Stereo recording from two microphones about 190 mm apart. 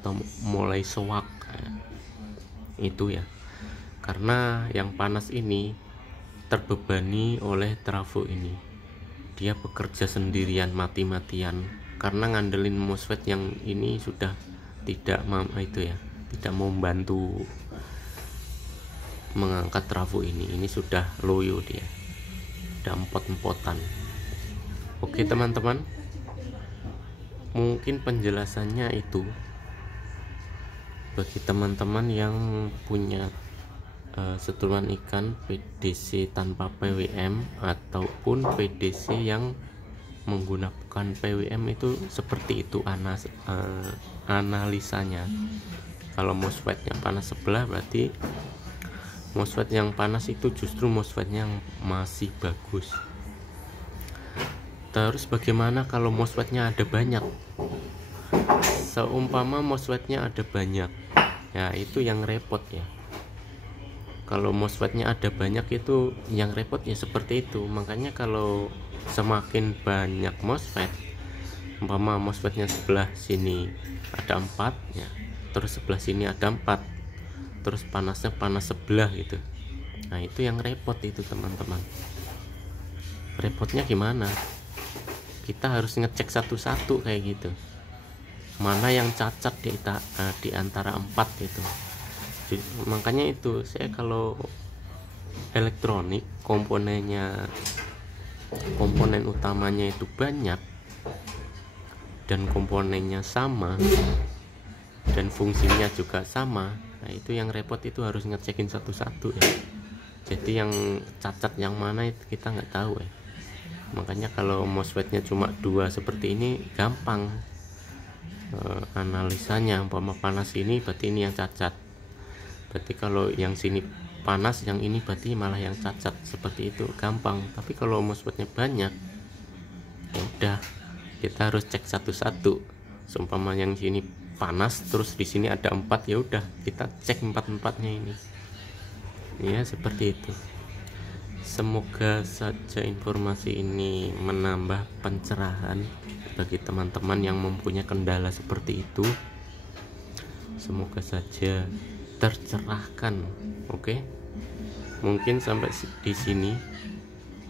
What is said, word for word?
atau mulai sewak, nah, itu ya, karena yang panas ini terbebani oleh trafo ini. Dia bekerja sendirian mati-matian karena ngandelin MOSFET yang ini sudah tidak itu ya, tidak mau membantu mengangkat trafo ini. Ini sudah loyo, dia udah empot-empotan. Oke teman-teman, mungkin penjelasannya itu bagi teman-teman yang punya uh, seduluran ikan P D C tanpa P W M ataupun P D C yang menggunakan P W M. Itu seperti itu anas, uh, analisanya. Kalau MOSFET yang panas sebelah, berarti MOSFET yang panas itu justru MOSFET yang masih bagus. Terus bagaimana kalau MOSFET-nya ada banyak? Seumpama MOSFET-nya ada banyak, ya itu yang repot ya. Kalau MOSFET-nya ada banyak itu yang repot ya, seperti itu. Makanya kalau semakin banyak MOSFET, umpama MOSFET-nya sebelah sini ada empat ya, terus sebelah sini ada empat, terus panasnya panas sebelah gitu. Nah itu yang repot itu teman-teman. Repotnya gimana? Kita harus ngecek satu-satu kayak gitu, mana yang cacat di, uh, di antara empat itu. Jadi, makanya itu saya kalau elektronik komponennya, komponen utamanya itu banyak dan komponennya sama dan fungsinya juga sama, nah itu yang repot, itu harus ngecekin satu-satu ya. Jadi yang cacat yang mana itu kita nggak tahu ya. Makanya kalau MOSFET-nya cuma dua seperti ini gampang e, analisanya. Umpama panas ini berarti ini yang cacat, berarti kalau yang sini panas, yang ini berarti malah yang cacat, seperti itu gampang. Tapi kalau MOSFET-nya banyak, ya udah kita harus cek satu-satu. Seumpama yang sini panas terus di sini ada empat, ya udah kita cek empat-empatnya ini ya, seperti itu. Semoga saja informasi ini menambah pencerahan bagi teman-teman yang mempunyai kendala seperti itu. Semoga saja tercerahkan. Oke, mungkin sampai di sini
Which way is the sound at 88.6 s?
Centre (ahead or behind).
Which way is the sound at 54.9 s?
Centre (ahead or behind).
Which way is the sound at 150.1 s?
5° right (ahead or behind).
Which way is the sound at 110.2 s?
Centre (ahead or behind).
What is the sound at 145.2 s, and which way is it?
Speech, 10° left (ahead or behind).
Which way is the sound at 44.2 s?
5° right (ahead or behind).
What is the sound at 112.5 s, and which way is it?
Speech, 5° left (ahead or behind).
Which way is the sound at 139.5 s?
Centre (ahead or behind).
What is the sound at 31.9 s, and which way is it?
Speech, 5° right (ahead or behind).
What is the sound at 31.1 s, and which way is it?
Speech, 15° left (ahead or behind).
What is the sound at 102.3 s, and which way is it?
Speech, 10° left (ahead or behind).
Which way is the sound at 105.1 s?
5° left (ahead or behind).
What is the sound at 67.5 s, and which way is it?
Speech, 5° right (ahead or behind).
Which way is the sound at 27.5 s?
5° left (ahead or behind).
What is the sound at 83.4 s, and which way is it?
Speech, centre (ahead or behind).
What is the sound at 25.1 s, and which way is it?
Speech, centre (ahead or behind).